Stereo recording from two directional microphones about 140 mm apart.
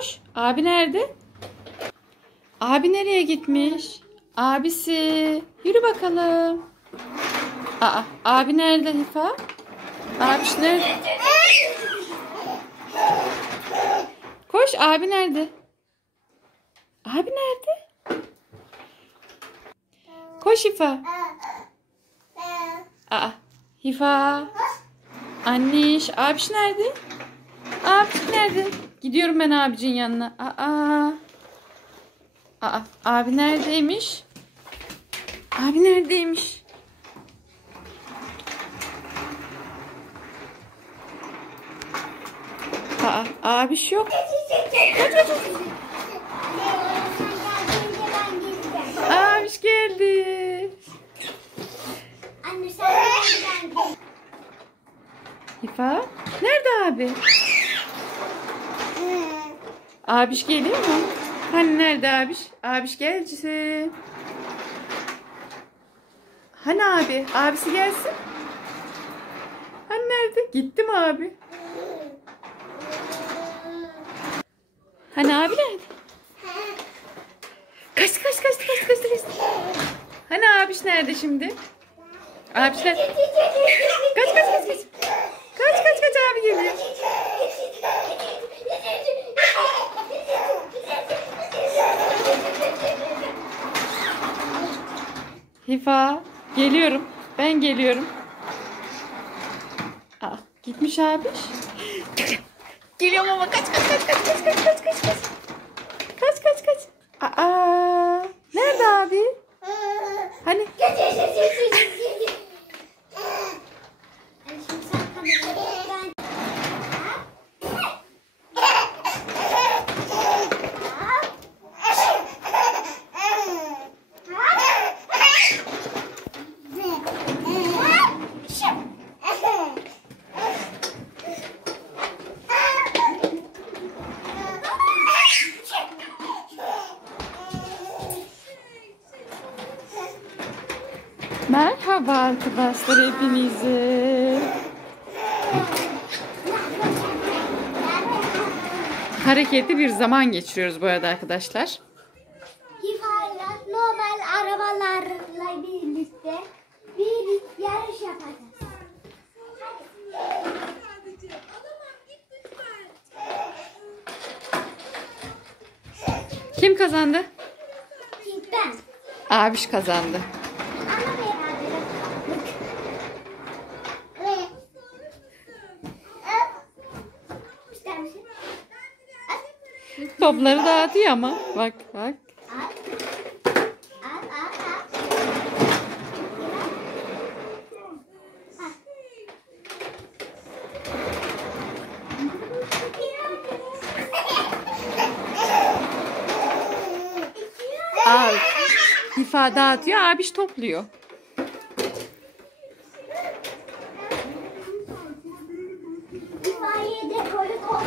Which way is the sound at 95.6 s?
10° left (ahead or behind).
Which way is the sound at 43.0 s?
10° left (ahead or behind).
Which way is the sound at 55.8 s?
10° left (ahead or behind).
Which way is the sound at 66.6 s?
20° left (ahead or behind).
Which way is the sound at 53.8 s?
15° left (ahead or behind).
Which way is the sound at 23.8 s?
5° left (ahead or behind).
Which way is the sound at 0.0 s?
5° left (ahead or behind).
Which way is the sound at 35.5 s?
10° left (ahead or behind).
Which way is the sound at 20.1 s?
Centre (ahead or behind).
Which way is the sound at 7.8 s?
5° left (ahead or behind).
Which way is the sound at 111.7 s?
20° left (ahead or behind).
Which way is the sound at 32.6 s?
5° left (ahead or behind).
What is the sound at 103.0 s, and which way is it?
Speech, centre (ahead or behind).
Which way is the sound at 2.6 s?
Centre (ahead or behind).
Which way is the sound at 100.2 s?
5° left (ahead or behind).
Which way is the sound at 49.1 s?
10° left (ahead or behind).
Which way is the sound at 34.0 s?
5° right (ahead or behind).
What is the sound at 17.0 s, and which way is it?
A woman's voice, 10° left (ahead or behind).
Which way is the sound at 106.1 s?
15° left (ahead or behind).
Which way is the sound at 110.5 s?
15° left (ahead or behind).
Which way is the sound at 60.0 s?
10° left (ahead or behind).